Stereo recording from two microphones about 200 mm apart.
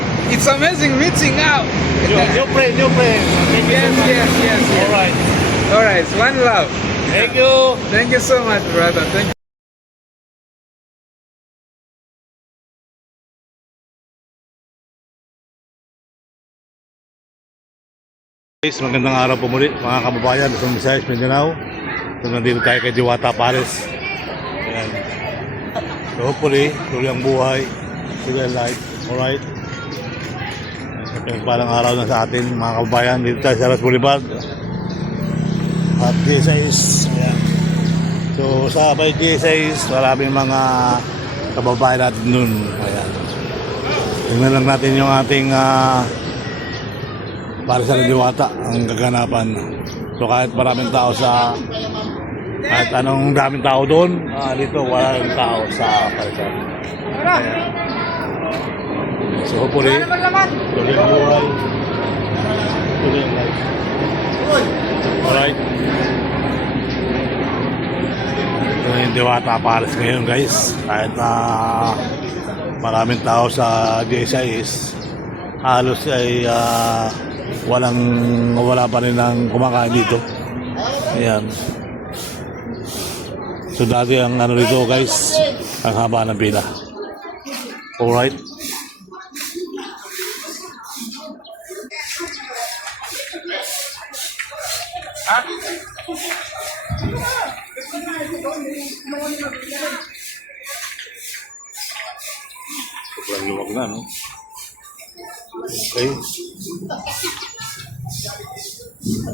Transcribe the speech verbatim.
It's amazing meeting now. New, new friend, new friend. Thank you yes, so yes, yes, yes. All right. All right. One love. Thank you. Thank you so much, brother. Thank you. Guys, magandang araw po muli mga kababayan sa Visayas, Mindanao. So, nandito tayo kay Diwata Pares. Ayan. So hopefully, tuloy ang buhay, tuloy ang life. Alright. Parang araw na sa atin mga kababayan. Dito tayo sa Ras Boulevard. At G S I S. Ayan. So sa by G S I S, maraming mga kababayan natin nun. Ayan. Tingnan lang natin yung ating uh, para sa Diwata ang gaganapan. So kahit maraming tao sa kahit anong daming tao doon, uh, dito walang tao sa Parisan. So hopefully tuloy ang buhay, tuloy ang life. Alright. Ito yung Diwata Pares ngayon guys. Kahit na uh, maraming tao sa G S I S, halos ay uh, walang wala pa rin ng kumakain dito. Ayan. So dati ang ano dito guys, ang haba ng pila. Alright. Sobrang luwag na, no? Okay.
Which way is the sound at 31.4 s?
25° left (ahead or behind).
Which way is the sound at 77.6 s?
20° right (ahead or behind).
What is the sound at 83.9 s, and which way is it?
A man's voice, 30° right (ahead or behind).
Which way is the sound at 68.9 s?
10° left (ahead or behind).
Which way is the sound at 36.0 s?
20° left (ahead or behind).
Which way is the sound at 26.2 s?
Centre (ahead or behind).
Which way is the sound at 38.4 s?
40° left (ahead or behind).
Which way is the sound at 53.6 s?
5° left (ahead or behind).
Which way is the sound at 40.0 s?
15° right (ahead or behind).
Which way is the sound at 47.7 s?
25° right (ahead or behind).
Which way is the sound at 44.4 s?
15° right (ahead or behind).